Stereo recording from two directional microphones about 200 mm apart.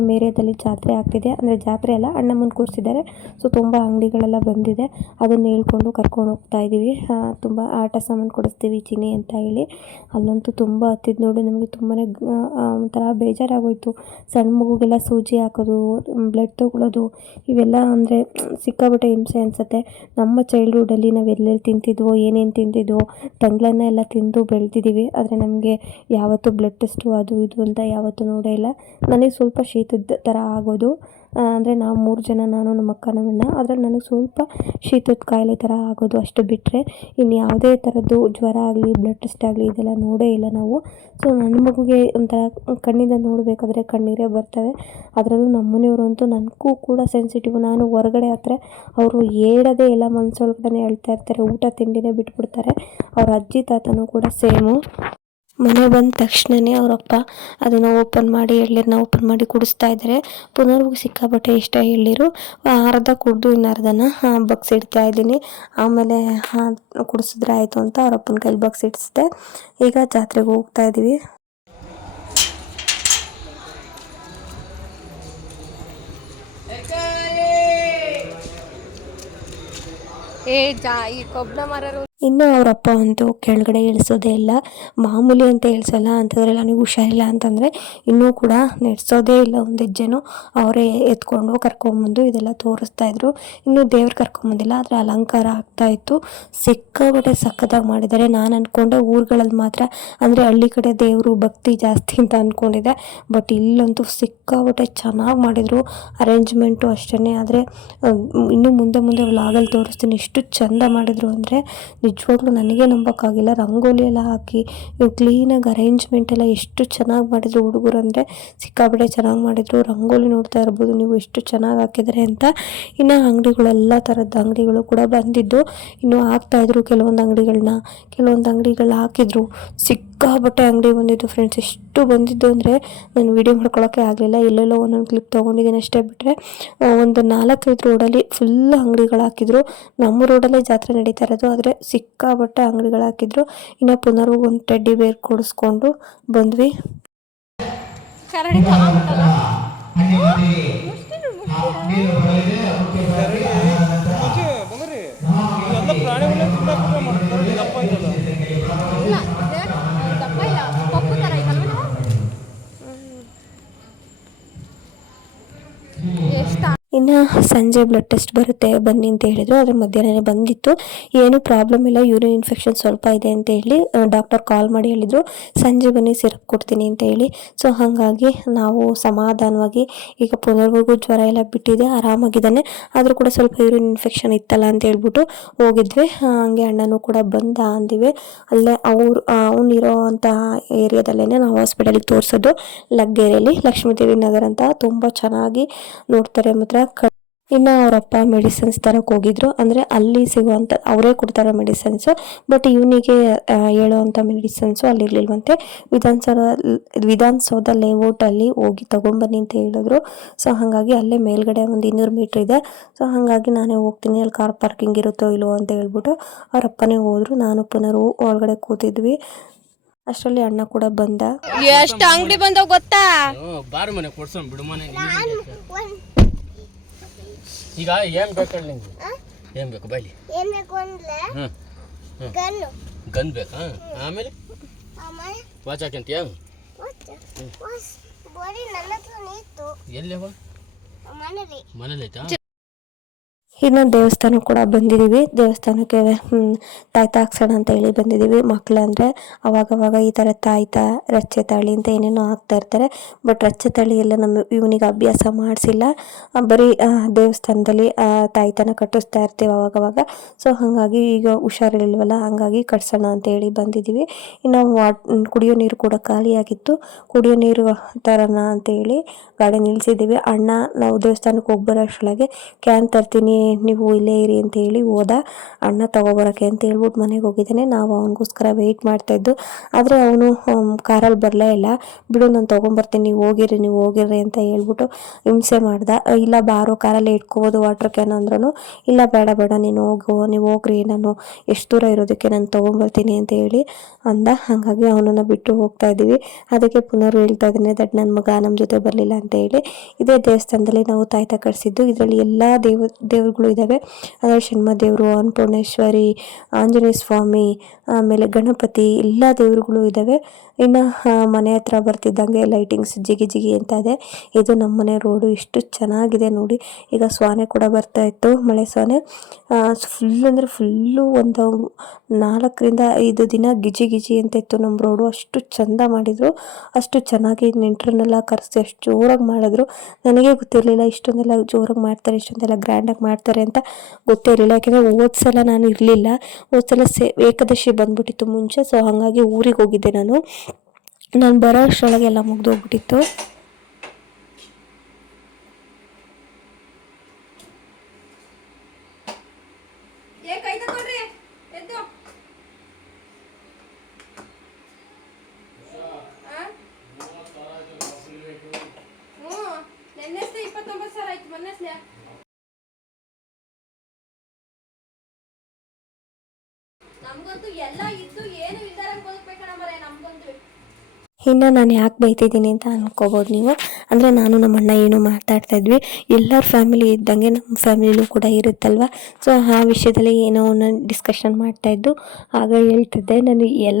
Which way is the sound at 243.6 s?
45° left (ahead or behind).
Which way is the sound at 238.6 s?
20° right (ahead or behind).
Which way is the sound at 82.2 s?
45° left (ahead or behind).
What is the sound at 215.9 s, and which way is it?
Speech, 35° left (ahead or behind).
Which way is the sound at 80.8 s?
20° left (ahead or behind).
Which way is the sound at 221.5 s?
25° right (ahead or behind).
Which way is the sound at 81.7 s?
Centre (ahead or behind).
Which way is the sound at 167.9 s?
45° left (ahead or behind).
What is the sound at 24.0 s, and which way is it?
A woman's voice, 40° left (ahead or behind).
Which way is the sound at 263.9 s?
35° left (ahead or behind).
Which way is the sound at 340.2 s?
30° left (ahead or behind).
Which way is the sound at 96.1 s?
40° left (ahead or behind).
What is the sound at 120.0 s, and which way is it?
A woman's voice, 45° left (ahead or behind).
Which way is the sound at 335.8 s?
50° left (ahead or behind).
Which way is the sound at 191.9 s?
50° left (ahead or behind).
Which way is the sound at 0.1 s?
40° left (ahead or behind).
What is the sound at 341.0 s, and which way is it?
Speech, 45° left (ahead or behind).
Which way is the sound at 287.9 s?
40° left (ahead or behind).